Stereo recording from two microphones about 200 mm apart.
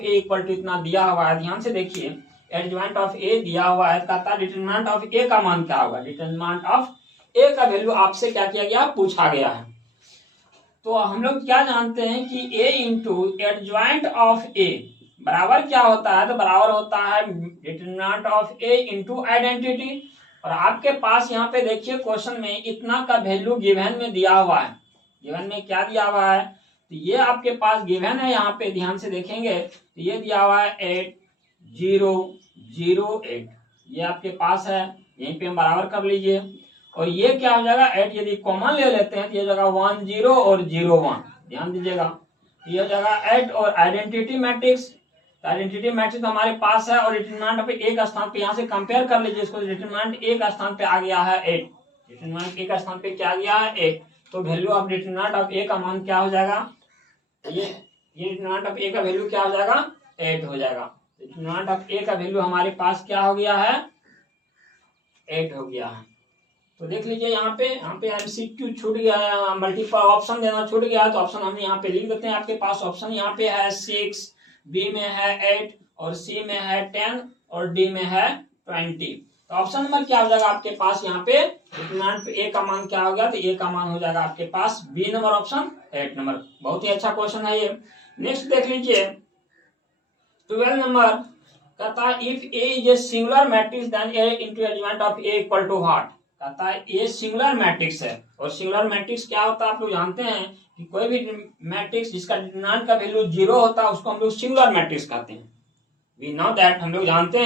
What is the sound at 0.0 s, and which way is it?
Speech, centre (ahead or behind).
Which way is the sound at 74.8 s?
15° right (ahead or behind).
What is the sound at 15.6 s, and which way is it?
Speech, centre (ahead or behind).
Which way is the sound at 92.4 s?
15° right (ahead or behind).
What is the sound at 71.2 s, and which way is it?
Speech, centre (ahead or behind).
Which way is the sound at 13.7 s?
15° right (ahead or behind).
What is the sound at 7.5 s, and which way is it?
Speech, 15° right (ahead or behind).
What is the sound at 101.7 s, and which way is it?
A man's voice, centre (ahead or behind).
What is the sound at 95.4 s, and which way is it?
Speech, 15° right (ahead or behind).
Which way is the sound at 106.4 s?
20° right (ahead or behind).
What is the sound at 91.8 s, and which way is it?
Speech, 15° right (ahead or behind).